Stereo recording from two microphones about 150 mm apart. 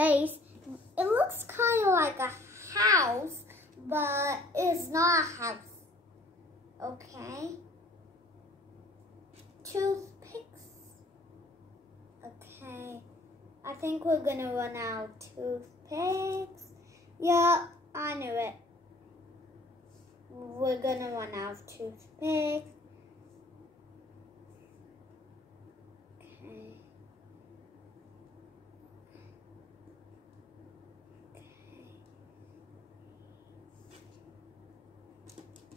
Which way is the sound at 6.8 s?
20° right (ahead or behind).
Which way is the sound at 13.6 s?
20° right (ahead or behind).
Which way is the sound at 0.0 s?
10° right (ahead or behind).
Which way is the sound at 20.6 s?
20° right (ahead or behind).